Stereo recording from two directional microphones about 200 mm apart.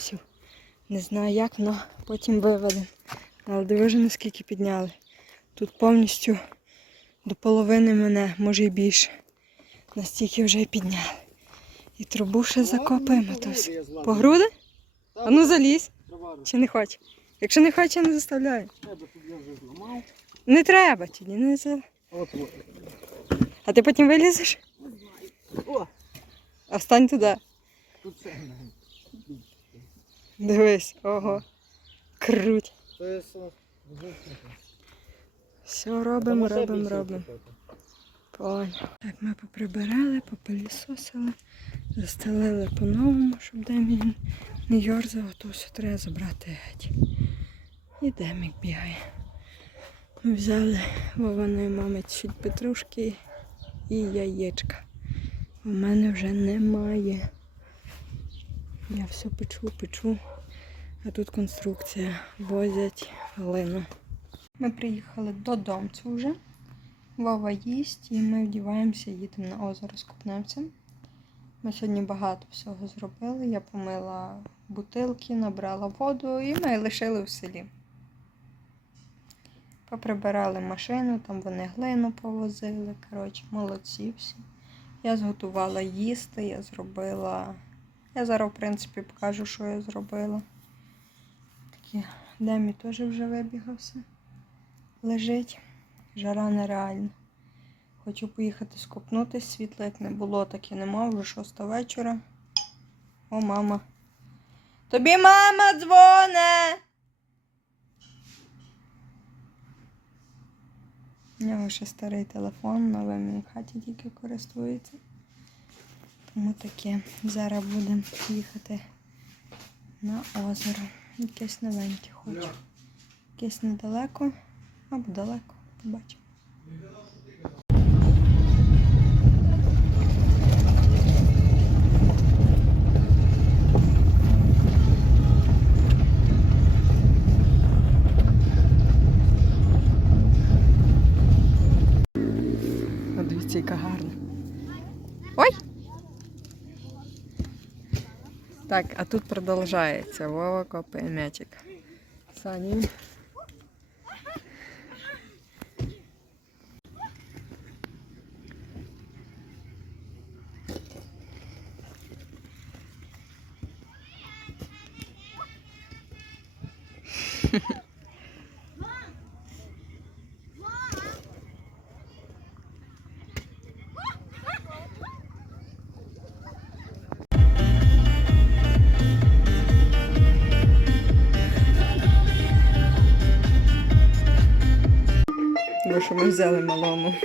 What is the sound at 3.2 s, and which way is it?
Speech, 10° left (ahead or behind).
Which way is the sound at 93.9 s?
20° right (ahead or behind).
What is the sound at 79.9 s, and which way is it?
Speech, 5° left (ahead or behind).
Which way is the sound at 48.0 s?
15° right (ahead or behind).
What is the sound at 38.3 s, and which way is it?
Speech, 10° right (ahead or behind).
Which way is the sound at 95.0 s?
Centre (ahead or behind).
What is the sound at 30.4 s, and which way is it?
Speech, 5° right (ahead or behind).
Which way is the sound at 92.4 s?
5° right (ahead or behind).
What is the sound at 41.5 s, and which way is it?
Speech, centre (ahead or behind).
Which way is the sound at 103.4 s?
Centre (ahead or behind).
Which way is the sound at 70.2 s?
Centre (ahead or behind).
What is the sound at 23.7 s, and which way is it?
Speech, 5° left (ahead or behind).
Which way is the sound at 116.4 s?
Centre (ahead or behind).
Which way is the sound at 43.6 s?
10° left (ahead or behind).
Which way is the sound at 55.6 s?
10° left (ahead or behind).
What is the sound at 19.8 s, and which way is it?
Speech, 5° left (ahead or behind).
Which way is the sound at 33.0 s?
50° left (ahead or behind).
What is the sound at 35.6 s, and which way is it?
Speech, 5° right (ahead or behind).